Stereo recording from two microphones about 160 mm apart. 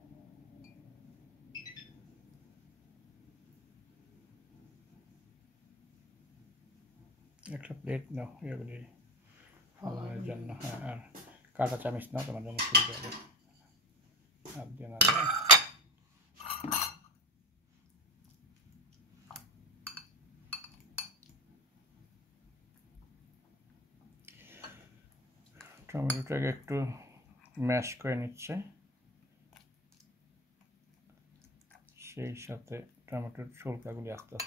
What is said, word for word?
একটা প্লেট নাও এগুলি খাওয়ানোর জন্য, হ্যাঁ, আর কাঁটা চামচ নাও, তোমার জন্য সুবিধা হবে। হাত দিয়ে না টমেটোটাকে একটু ম্যাশ করে নিচ্ছে, সেই সাথে টমেটোর ছোলকাগুলি আস্তে আস্তে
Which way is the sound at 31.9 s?
15° right (ahead or behind).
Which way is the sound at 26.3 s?
15° right (ahead or behind).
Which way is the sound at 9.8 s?
5° right (ahead or behind).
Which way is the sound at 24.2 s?
15° right (ahead or behind).